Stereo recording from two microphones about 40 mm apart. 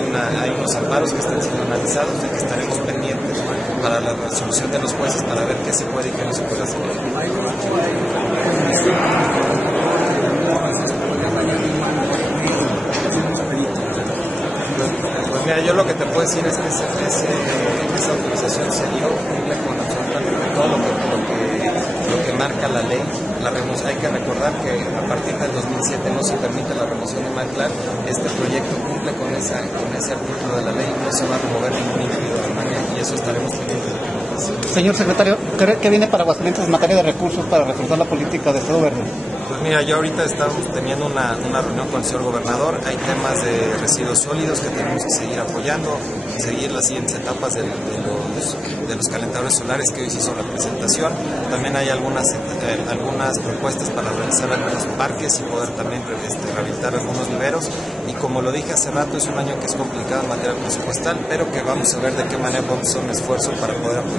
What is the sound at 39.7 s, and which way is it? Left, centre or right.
Speech, centre.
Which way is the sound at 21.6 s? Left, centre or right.
Centre.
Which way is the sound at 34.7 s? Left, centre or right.
Centre.